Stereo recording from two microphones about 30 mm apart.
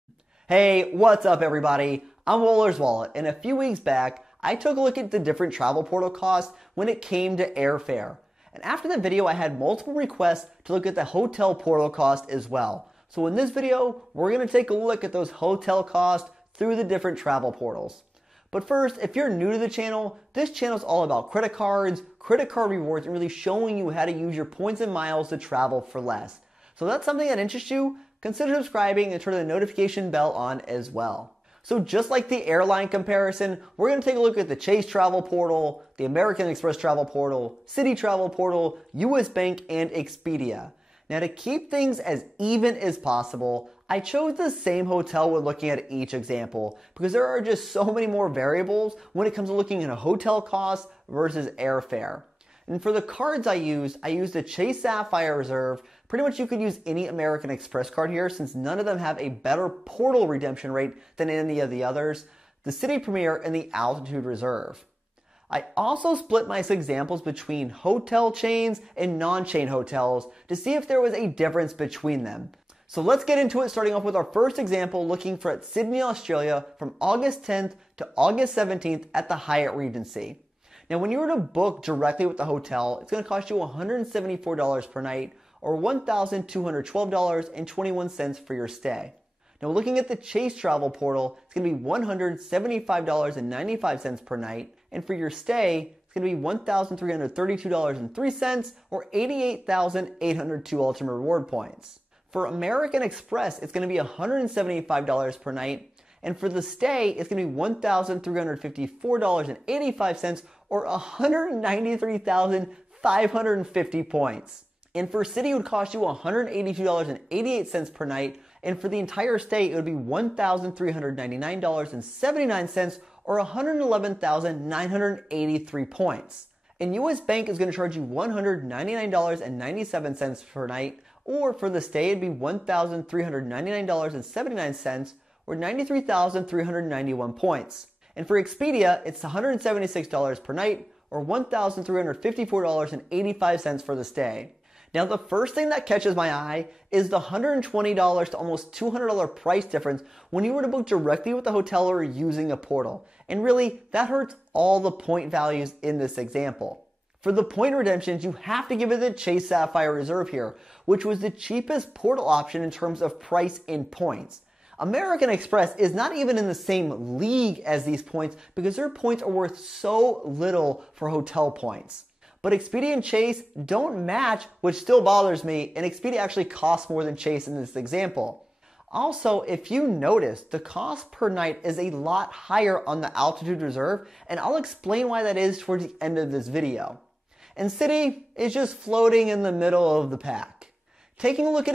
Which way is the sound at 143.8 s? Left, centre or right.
Centre.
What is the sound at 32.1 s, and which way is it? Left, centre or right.
Speech, right.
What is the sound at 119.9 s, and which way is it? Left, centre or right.
Speech, right.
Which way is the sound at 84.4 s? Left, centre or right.
Right.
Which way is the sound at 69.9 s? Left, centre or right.
Right.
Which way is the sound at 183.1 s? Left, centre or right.
Centre.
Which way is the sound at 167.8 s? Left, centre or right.
Right.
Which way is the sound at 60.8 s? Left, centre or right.
Centre.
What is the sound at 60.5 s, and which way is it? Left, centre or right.
Speech, right.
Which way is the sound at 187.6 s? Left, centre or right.
Centre.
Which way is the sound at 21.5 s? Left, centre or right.
Centre.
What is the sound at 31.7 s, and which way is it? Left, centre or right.
Speech, centre.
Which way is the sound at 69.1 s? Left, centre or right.
Right.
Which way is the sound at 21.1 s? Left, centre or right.
Right.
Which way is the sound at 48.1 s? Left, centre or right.
Right.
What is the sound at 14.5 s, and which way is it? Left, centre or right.
Speech, right.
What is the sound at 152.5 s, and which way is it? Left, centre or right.
A woman's voice, right.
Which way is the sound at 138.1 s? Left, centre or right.
Right.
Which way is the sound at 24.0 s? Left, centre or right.
Right.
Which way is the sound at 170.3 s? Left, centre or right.
Right.